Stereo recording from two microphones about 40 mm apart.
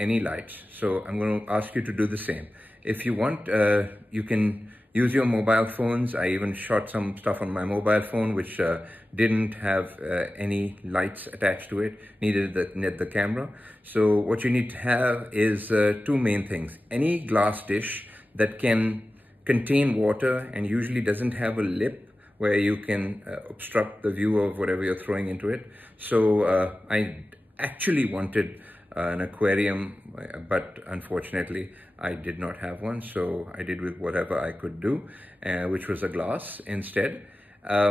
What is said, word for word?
any lights. So I'm going to ask you to do the same. If you want, uh, you can use your mobile phones. I even shot some stuff on my mobile phone which uh, didn't have uh, any lights attached to it, neither did the camera. So what you need to have is uh, two main things. Any glass dish that can contain water and usually doesn't have a lip where you can uh, obstruct the view of whatever you're throwing into it. So uh, I actually wanted uh, an aquarium, but unfortunately I did not have one. So I did with whatever I could do, uh, which was a glass instead. Um,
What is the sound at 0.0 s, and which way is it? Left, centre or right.
Speech, right.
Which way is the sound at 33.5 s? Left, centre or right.
Right.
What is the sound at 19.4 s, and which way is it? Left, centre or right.
Speech, right.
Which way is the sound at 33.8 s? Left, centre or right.
Right.